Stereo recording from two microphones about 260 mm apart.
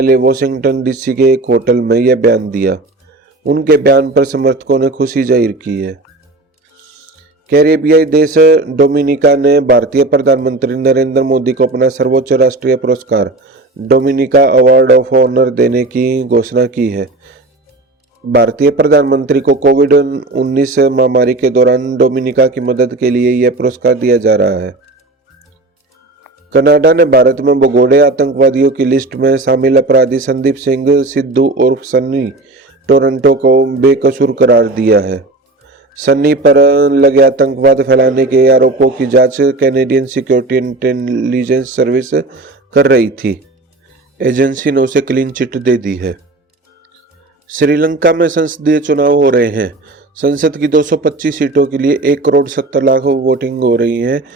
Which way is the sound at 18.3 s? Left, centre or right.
Right.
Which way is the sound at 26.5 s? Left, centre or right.
Right.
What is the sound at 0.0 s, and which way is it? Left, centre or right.
A man's voice, right.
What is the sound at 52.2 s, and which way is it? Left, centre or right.
Speech, right.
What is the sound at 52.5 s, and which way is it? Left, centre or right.
A man's voice, right.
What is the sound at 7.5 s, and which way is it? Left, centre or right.
A man's voice, right.